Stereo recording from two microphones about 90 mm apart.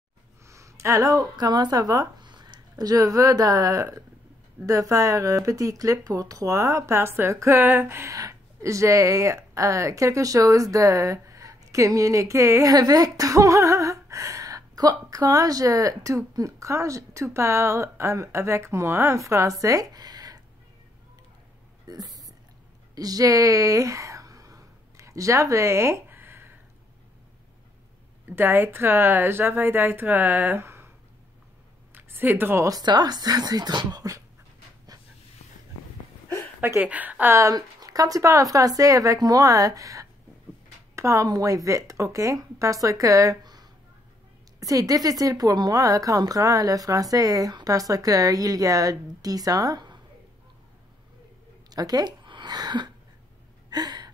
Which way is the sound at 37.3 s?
40° right (ahead or behind).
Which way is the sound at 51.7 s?
45° right (ahead or behind).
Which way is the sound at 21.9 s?
45° right (ahead or behind).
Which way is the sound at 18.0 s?
30° right (ahead or behind).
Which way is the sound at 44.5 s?
40° right (ahead or behind).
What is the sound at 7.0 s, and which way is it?
A woman's voice, 30° right (ahead or behind).